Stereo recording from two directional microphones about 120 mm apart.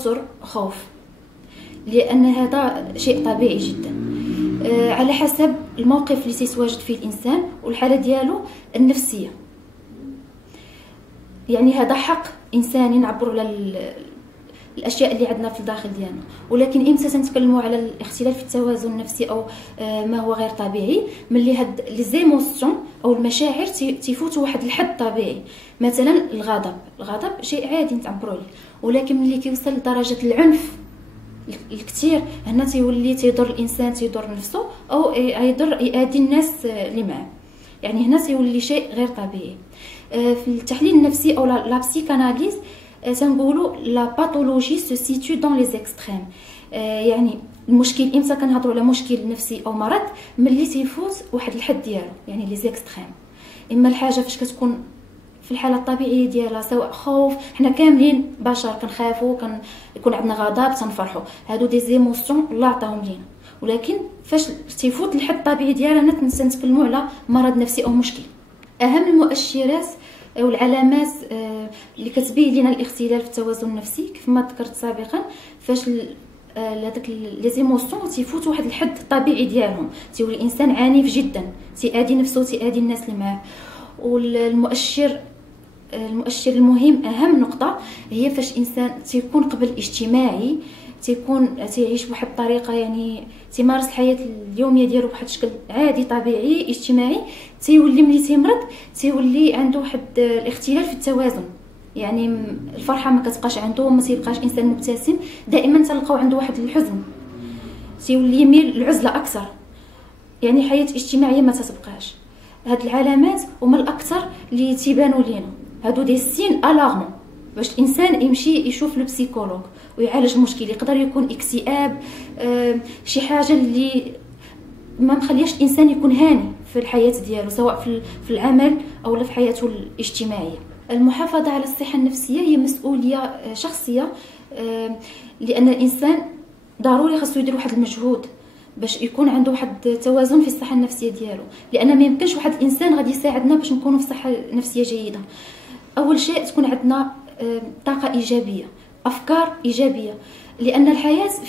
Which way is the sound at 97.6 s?
5° left (ahead or behind).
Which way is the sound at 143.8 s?
10° left (ahead or behind).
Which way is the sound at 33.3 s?
Centre (ahead or behind).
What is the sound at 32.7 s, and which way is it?
A woman's voice, 60° right (ahead or behind).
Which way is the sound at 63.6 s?
10° left (ahead or behind).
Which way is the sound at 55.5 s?
5° left (ahead or behind).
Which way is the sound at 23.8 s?
5° left (ahead or behind).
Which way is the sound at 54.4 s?
10° right (ahead or behind).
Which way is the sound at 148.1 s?
60° right (ahead or behind).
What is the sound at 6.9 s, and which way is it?
Speech, 10° left (ahead or behind).